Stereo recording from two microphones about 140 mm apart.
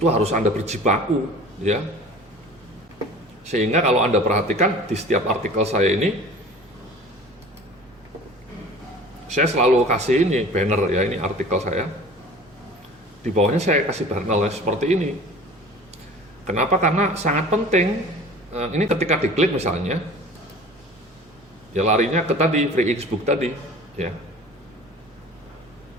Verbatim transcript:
itu harus Anda berjibaku, ya. Sehingga kalau Anda perhatikan di setiap artikel saya ini, saya selalu kasih ini banner, ya, ini artikel saya. Di bawahnya saya kasih banner seperti ini. Kenapa? Karena sangat penting. Ini ketika diklik misalnya, ya larinya ke tadi free e-book tadi, ya.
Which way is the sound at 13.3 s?
55° right (ahead or behind).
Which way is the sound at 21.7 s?
60° right (ahead or behind).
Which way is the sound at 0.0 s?
50° right (ahead or behind).